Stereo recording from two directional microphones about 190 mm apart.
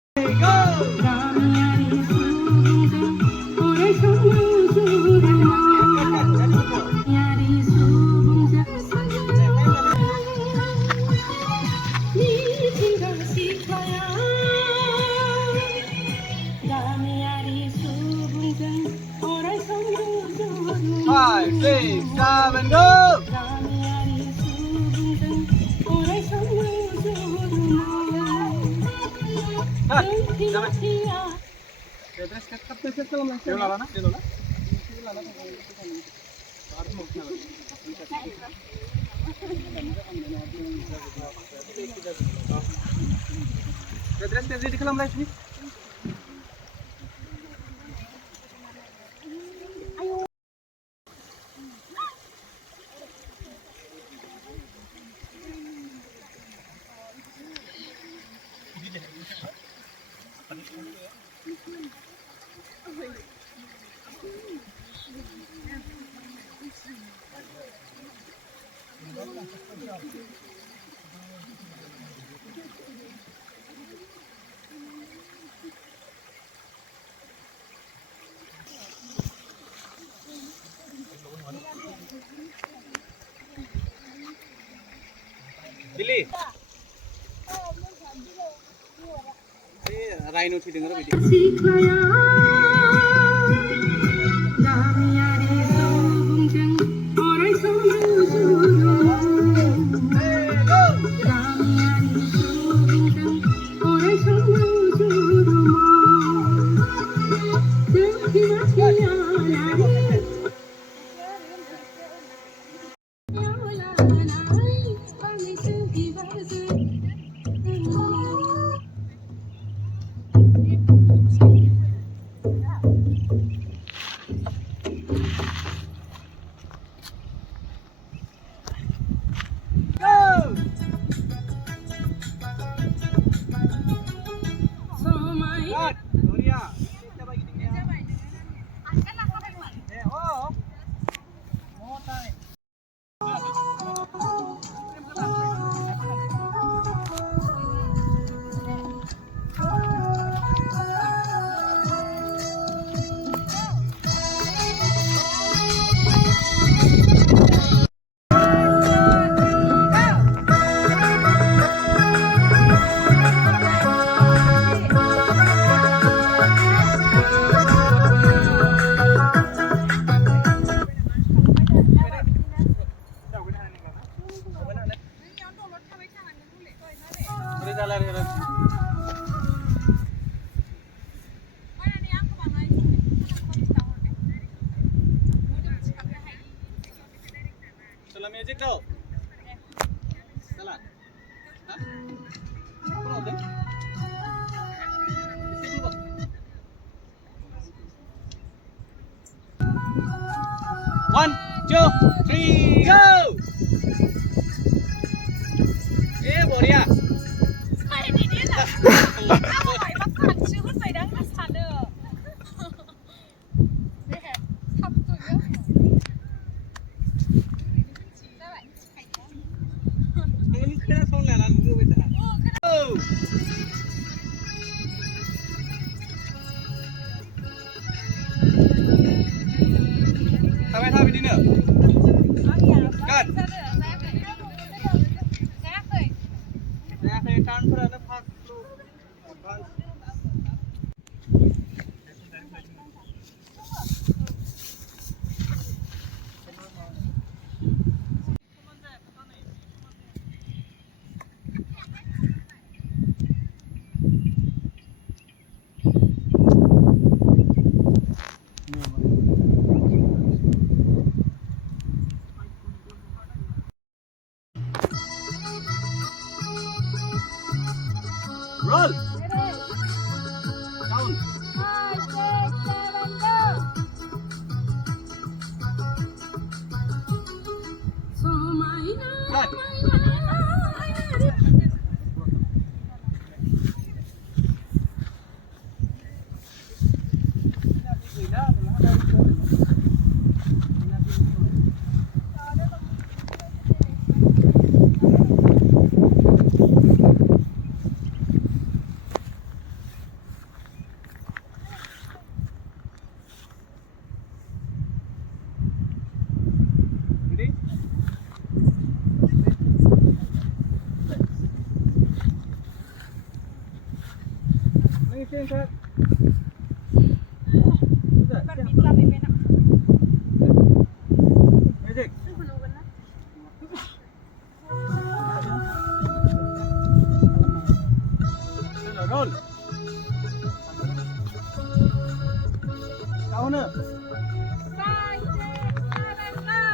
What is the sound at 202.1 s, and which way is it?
Music, 30° right (ahead or behind).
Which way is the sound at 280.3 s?
10° left (ahead or behind).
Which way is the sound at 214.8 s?
Centre (ahead or behind).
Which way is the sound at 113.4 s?
45° right (ahead or behind).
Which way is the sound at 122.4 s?
15° right (ahead or behind).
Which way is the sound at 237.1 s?
60° right (ahead or behind).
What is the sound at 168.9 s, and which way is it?
Music, 5° right (ahead or behind).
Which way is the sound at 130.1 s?
10° left (ahead or behind).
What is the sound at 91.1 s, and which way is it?
Music, 5° right (ahead or behind).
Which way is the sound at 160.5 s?
30° right (ahead or behind).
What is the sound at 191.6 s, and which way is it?
Music, 60° right (ahead or behind).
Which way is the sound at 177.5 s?
5° right (ahead or behind).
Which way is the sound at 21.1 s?
5° left (ahead or behind).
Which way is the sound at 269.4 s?
20° left (ahead or behind).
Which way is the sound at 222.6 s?
60° right (ahead or behind).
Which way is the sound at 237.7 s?
40° right (ahead or behind).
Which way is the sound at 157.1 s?
65° right (ahead or behind).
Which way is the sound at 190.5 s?
60° right (ahead or behind).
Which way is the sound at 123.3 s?
15° right (ahead or behind).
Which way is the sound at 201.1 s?
Centre (ahead or behind).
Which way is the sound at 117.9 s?
45° right (ahead or behind).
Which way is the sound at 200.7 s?
25° left (ahead or behind).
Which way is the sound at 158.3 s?
20° right (ahead or behind).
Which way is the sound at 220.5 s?
60° right (ahead or behind).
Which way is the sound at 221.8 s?
40° right (ahead or behind).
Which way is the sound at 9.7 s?
10° left (ahead or behind).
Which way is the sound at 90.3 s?
50° right (ahead or behind).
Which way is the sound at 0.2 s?
Centre (ahead or behind).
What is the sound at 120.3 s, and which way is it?
Music, 20° left (ahead or behind).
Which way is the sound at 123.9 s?
10° right (ahead or behind).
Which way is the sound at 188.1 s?
70° right (ahead or behind).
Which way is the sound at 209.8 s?
Centre (ahead or behind).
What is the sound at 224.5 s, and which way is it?
Music, 70° right (ahead or behind).